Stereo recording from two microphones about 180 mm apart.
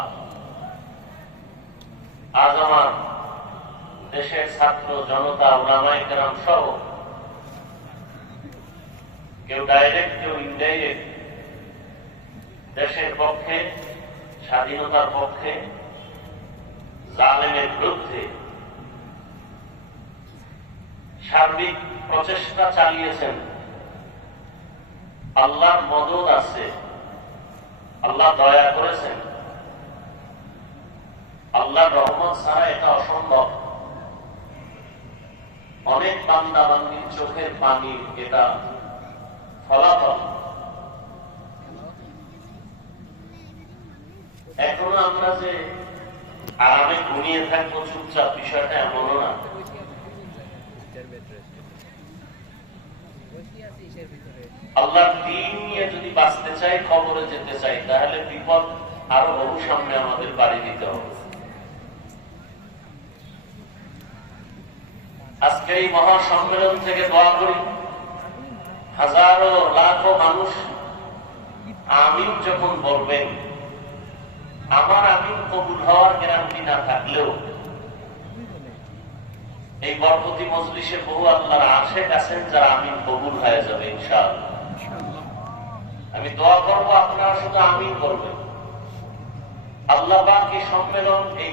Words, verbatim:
আজ আমার দেশের ছাত্র জনতা উলামায়ে কেরাম সহ কেউ ডাইরেক্ট কেউ ইনডাইরেক্ট দেশের পক্ষে, স্বাধীনতার পক্ষে, জালেমের বিরুদ্ধে সার্বিক প্রচেষ্টা চালিয়েছেন। আল্লাহর মদদ আছে, আল্লাহ দয়া করেছেন, আল্লাহর রহমত ছাড়া এটা অসম্ভব। অনেক বান্দা বান্দির চোখের পানি এটা ফলাফল। এখনো আমরা যে আরামে ঘুমিয়ে থাকবো চুপচাপ, বিষয়টা এমনও না। আল্লাহর দ্বীন নিয়ে যদি বাঁচতে চাই, কবরে যেতে চাই, তাহলে বিপদ আরো বহু সামনে আমাদের বাড়ি দিতে হবে। আজকে এই মহাসম্মেলন থেকে দোয়া করি, হাজারো লাখো মানুষ আমিন যখন বলবেন, আমার আমিন কবুল হওয়ার গ্যারান্টি না থাকলেও এই বরকতি মজলিসে বহু আল্লাহর আশেক আছেন যারা আমিন কবুল হয়ে যাবে ইনশাআল্লাহ। আমি দোয়া করবো, আপনারা শুধু আমিন করবেন। আল্লাহ পাক এই সম্মেলন এই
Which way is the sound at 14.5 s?
65° left (ahead or behind).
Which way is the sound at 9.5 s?
70° left (ahead or behind).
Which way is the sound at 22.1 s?
70° left (ahead or behind).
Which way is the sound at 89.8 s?
65° left (ahead or behind).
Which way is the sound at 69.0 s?
70° left (ahead or behind).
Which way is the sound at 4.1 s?
70° left (ahead or behind).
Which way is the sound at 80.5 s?
65° left (ahead or behind).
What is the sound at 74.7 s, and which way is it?
A man's voice, 70° left (ahead or behind).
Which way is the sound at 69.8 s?
70° left (ahead or behind).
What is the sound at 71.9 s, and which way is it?
A man's voice, 70° left (ahead or behind).